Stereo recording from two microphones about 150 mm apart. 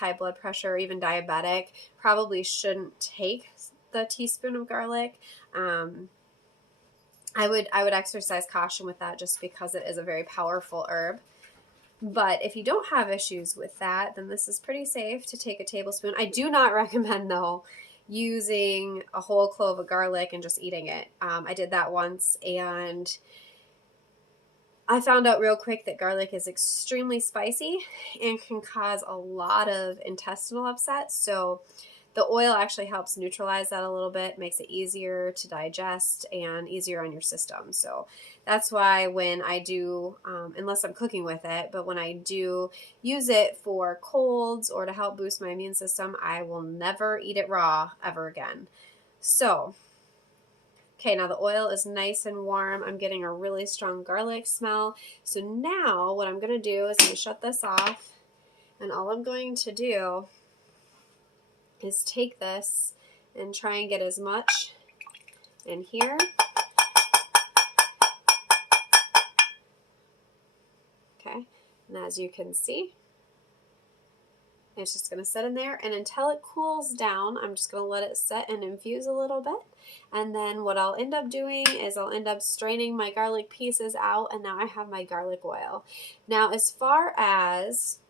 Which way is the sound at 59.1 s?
Centre (ahead or behind).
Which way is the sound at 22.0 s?
20° right (ahead or behind).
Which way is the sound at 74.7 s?
25° right (ahead or behind).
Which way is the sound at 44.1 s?
20° right (ahead or behind).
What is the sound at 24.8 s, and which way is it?
Speech, 25° right (ahead or behind).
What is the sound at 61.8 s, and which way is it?
A woman's voice, 30° right (ahead or behind).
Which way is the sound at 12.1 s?
20° right (ahead or behind).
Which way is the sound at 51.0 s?
25° right (ahead or behind).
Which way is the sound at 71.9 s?
30° right (ahead or behind).